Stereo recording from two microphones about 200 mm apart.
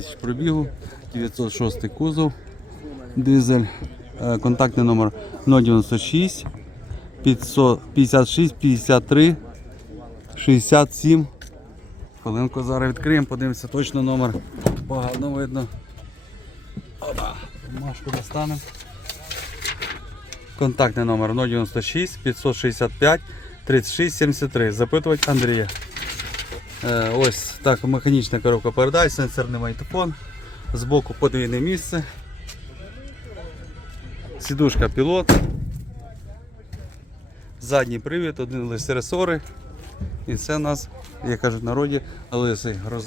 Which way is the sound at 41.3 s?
15° left (ahead or behind).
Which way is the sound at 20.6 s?
20° left (ahead or behind).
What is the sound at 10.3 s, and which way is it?
Speech, 40° left (ahead or behind).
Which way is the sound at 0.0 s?
25° left (ahead or behind).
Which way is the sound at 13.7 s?
35° left (ahead or behind).